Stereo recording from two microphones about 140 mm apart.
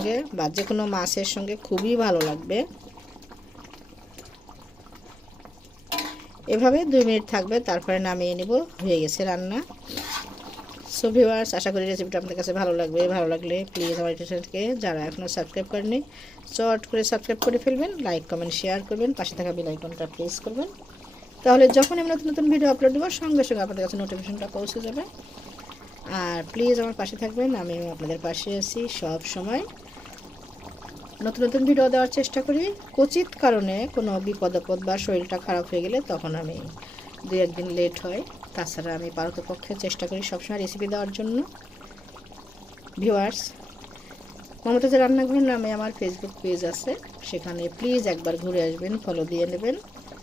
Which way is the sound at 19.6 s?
15° right (ahead or behind).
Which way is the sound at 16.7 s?
Centre (ahead or behind).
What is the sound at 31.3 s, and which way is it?
Speech, 10° left (ahead or behind).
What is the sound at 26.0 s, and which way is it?
Speech, 5° left (ahead or behind).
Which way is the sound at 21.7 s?
5° left (ahead or behind).